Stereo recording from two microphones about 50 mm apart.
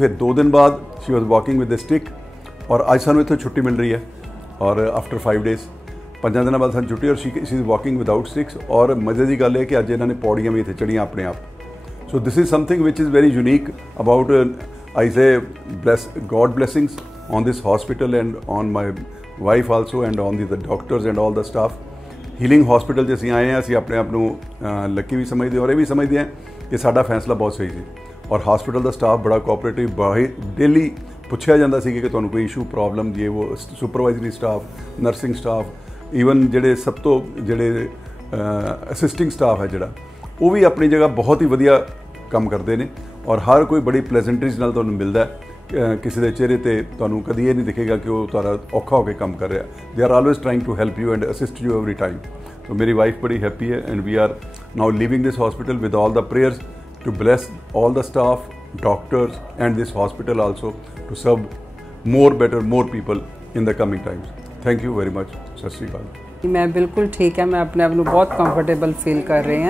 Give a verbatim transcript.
फिर दो दिन बाद she was walking with the stick और आज सानू इत्थों छुट्टी मिल रही है और आफ्टर फाइव डेज़ पंजा दिन बाद सानू छुट्टी और she she is walking without sticks और मजे की गल है कि अज इन्होंने पौड़ियाँ भी इत्थे चढ़ियाँ अपने आप। So this is something which is very unique about I से bless God blessings on this hospital and on my wife also and on the doctors and all the staff. Healing hospital ज असीं आए हैं, असीं अपने आप नूं लक्की भी समझते और ये भी समझते हैं कि साडा फैसला बहुत सही सी और हॉस्पिटल का स्टाफ बड़ा कोऑपरेटिव, बड़ा डेली पुछया जाता सी कि तुहानूं कोई इशू प्रॉब्लम ये वो, supervisory staff, nursing staff, even जिहड़े सब तो जिहड़े असिस्टिंग स्टाफ है जिहड़ा वो भी अपनी जगह बहुत ही वधिया काम करते हैं और हर कोई बड़ी प्लेजेंटरीज नाल तुहानूं मिलदा है। किसी के चेहरे ते तुहानूं कदी ये नहीं दिखेगा कि वो तुहाडा औखा होकर काम कर रहा। They are always trying to help you and assist you every time. तो मेरी वाइफ बड़ी हैप्पी है and we are now living this hospital with all the prayers to bless all the staff, doctors and this hospital also to serve more better more people in the coming times. Thank you very much. सत श्री अकाल। मैं बिल्कुल ठीक है, मैं अपने आप को बहुत कंफर्टेबल फील कर रही हूँ।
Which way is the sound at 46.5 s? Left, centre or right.
Centre.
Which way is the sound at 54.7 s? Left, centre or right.
Centre.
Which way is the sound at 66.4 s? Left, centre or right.
Right.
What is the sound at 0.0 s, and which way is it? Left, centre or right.
Speech, centre.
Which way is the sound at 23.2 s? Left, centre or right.
Centre.